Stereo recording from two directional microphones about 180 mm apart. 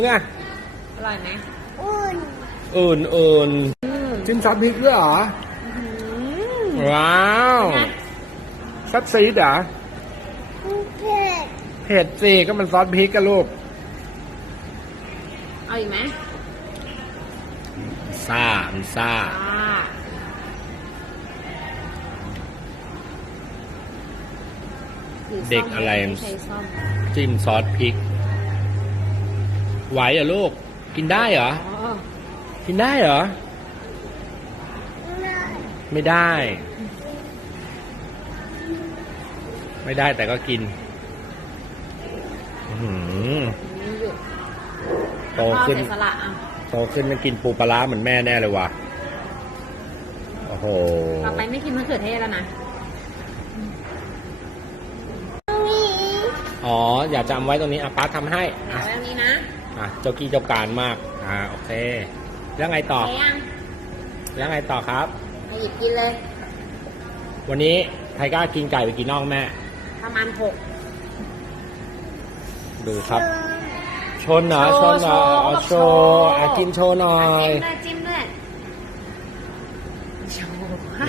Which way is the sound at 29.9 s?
Centre (ahead or behind).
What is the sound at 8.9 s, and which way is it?
A man's voice, 15° right (ahead or behind).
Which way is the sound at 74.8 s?
25° right (ahead or behind).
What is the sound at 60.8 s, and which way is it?
A man's voice, centre (ahead or behind).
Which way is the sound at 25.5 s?
Centre (ahead or behind).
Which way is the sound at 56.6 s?
Centre (ahead or behind).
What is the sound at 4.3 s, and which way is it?
Speech, 15° left (ahead or behind).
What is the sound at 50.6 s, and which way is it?
Speech, 15° right (ahead or behind).